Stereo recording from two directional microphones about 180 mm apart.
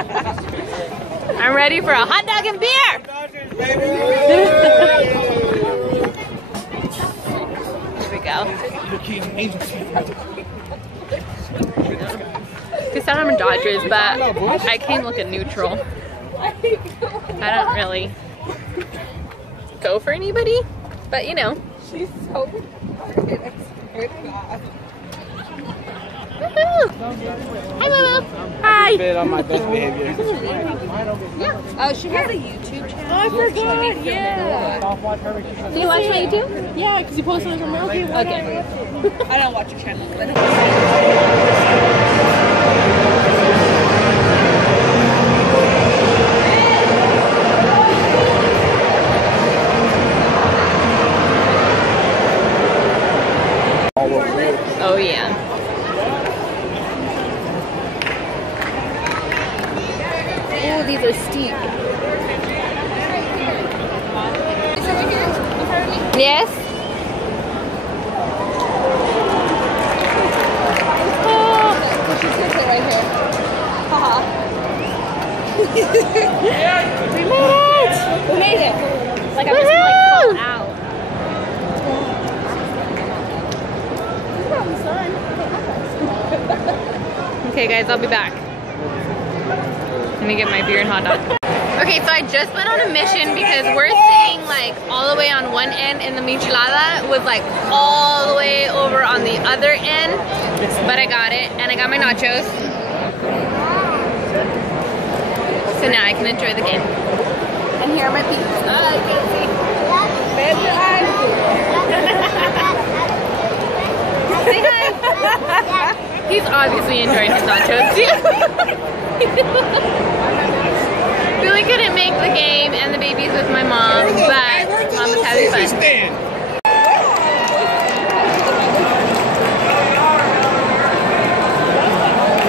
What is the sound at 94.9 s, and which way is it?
Speech, centre (ahead or behind).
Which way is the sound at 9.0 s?
45° left (ahead or behind).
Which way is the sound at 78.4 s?
40° left (ahead or behind).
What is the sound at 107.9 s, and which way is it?
Speech, 15° right (ahead or behind).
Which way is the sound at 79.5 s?
5° right (ahead or behind).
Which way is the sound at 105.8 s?
5° left (ahead or behind).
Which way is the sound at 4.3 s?
Centre (ahead or behind).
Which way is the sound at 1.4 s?
5° left (ahead or behind).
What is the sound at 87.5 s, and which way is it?
Speech, centre (ahead or behind).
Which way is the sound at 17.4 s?
Centre (ahead or behind).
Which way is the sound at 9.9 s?
55° left (ahead or behind).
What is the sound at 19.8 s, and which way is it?
Speech, centre (ahead or behind).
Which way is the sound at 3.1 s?
45° right (ahead or behind).